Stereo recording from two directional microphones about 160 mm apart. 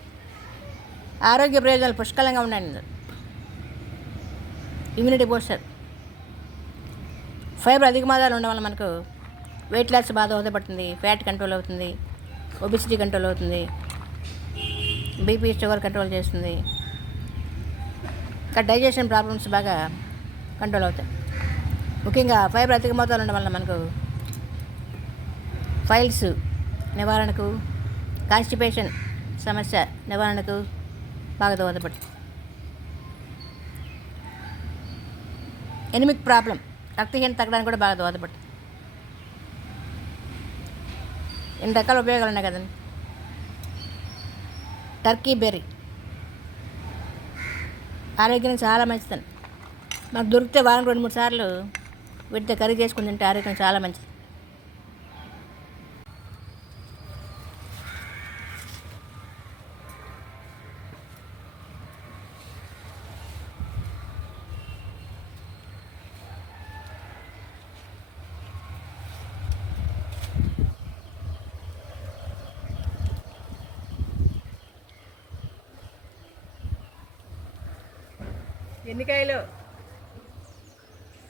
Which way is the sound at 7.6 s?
15° right (ahead or behind).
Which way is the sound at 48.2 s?
20° right (ahead or behind).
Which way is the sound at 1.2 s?
20° right (ahead or behind).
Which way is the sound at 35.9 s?
15° right (ahead or behind).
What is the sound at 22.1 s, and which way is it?
Speech, 15° right (ahead or behind).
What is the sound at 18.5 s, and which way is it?
A woman's voice, 15° right (ahead or behind).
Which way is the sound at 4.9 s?
15° right (ahead or behind).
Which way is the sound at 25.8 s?
15° right (ahead or behind).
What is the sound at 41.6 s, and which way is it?
A woman's voice, 15° right (ahead or behind).